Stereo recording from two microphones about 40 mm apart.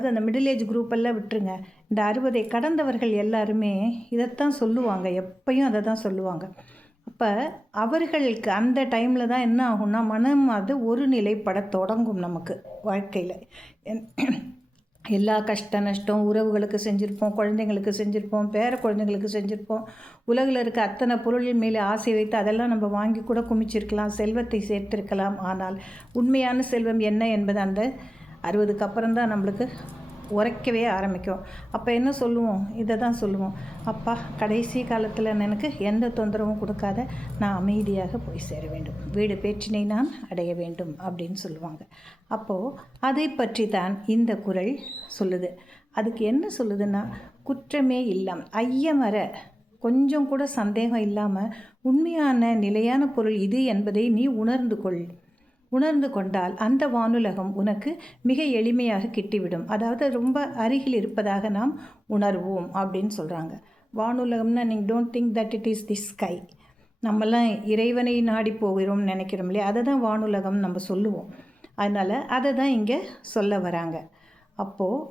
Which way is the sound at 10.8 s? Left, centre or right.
Left.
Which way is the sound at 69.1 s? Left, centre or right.
Centre.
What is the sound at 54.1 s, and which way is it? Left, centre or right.
A woman's voice, left.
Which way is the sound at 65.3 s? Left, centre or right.
Left.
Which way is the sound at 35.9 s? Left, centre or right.
Left.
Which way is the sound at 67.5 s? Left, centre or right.
Centre.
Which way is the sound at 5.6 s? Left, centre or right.
Left.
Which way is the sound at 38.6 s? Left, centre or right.
Centre.